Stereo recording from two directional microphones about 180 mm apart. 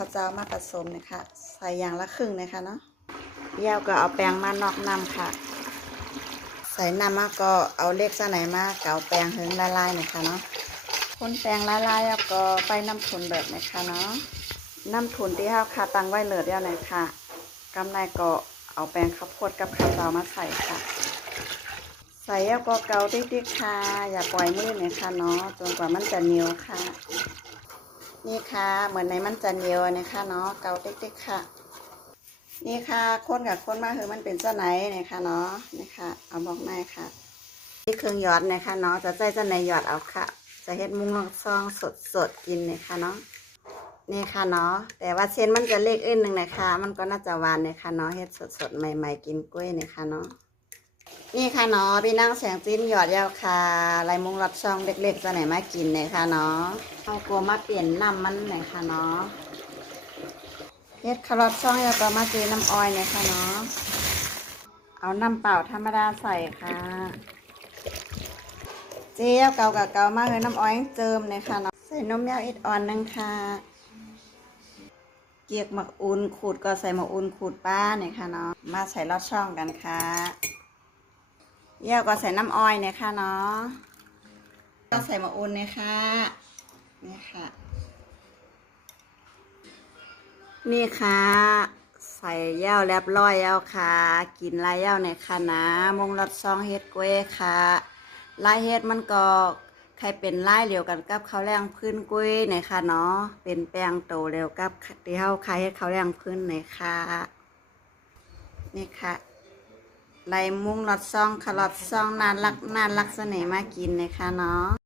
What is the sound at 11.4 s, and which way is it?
Speech, 10° left (ahead or behind).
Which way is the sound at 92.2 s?
15° left (ahead or behind).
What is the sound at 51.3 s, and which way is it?
A woman's voice, 20° left (ahead or behind).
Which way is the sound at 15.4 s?
10° left (ahead or behind).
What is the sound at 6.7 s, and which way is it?
A woman's voice, 20° left (ahead or behind).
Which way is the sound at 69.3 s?
15° left (ahead or behind).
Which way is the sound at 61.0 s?
15° left (ahead or behind).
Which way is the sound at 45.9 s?
15° left (ahead or behind).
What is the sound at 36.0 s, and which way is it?
Speech, 15° left (ahead or behind).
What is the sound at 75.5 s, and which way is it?
Speech, 10° left (ahead or behind).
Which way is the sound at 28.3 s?
20° left (ahead or behind).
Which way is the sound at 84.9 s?
50° right (ahead or behind).